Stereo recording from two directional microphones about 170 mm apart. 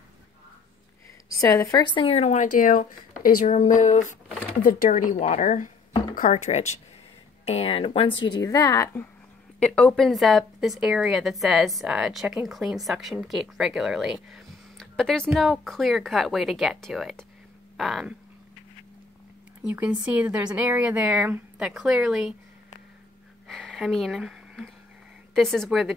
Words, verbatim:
So the first thing you're going to want to do is remove the dirty water cartridge. And once you do that, it opens up this area that says uh, check and clean suction gate regularly. But there's no clear-cut way to get to it. Um, you can see that there's an area there that clearly, I mean, this is where the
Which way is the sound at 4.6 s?
50° left (ahead or behind).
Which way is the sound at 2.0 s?
35° left (ahead or behind).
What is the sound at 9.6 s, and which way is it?
A woman's voice, 5° left (ahead or behind).